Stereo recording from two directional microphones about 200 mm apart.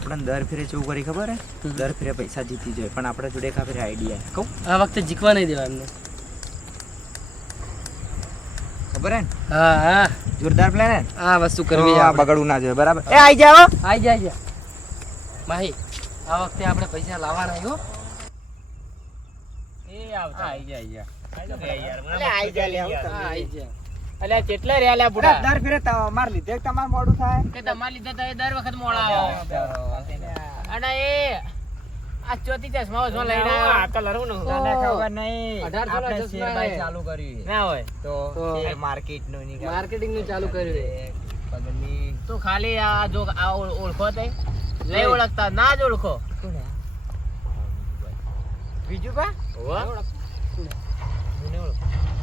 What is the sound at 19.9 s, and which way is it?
Speech, 5° right (ahead or behind).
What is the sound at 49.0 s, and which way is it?
Speech, centre (ahead or behind).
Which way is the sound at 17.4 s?
Centre (ahead or behind).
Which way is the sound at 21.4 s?
40° right (ahead or behind).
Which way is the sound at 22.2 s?
Centre (ahead or behind).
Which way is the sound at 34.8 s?
Centre (ahead or behind).